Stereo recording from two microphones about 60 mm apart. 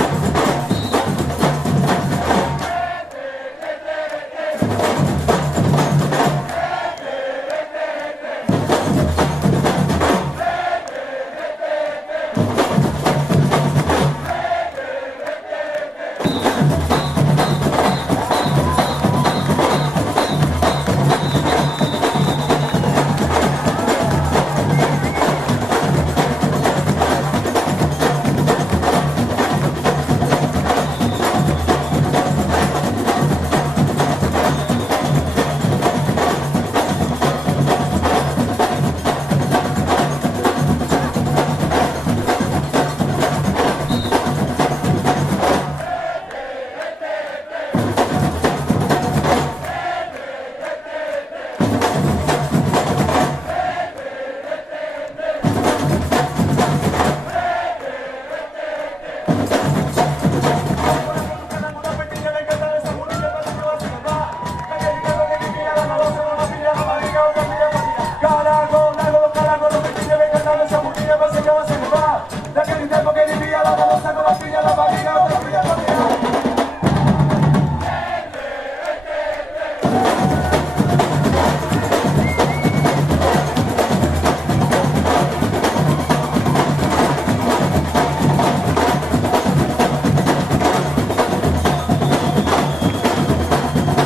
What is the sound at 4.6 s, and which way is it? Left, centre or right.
Music, centre.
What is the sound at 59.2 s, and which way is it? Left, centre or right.
Music, centre.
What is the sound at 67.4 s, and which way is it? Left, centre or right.
Music, centre.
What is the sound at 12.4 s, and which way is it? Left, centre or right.
Music, centre.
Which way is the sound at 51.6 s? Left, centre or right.
Centre.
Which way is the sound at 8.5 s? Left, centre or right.
Centre.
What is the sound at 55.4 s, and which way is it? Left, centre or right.
Music, centre.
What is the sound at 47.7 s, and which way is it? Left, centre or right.
Music, centre.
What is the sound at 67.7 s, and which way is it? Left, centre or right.
Music, centre.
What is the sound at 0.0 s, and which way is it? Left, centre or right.
Music, centre.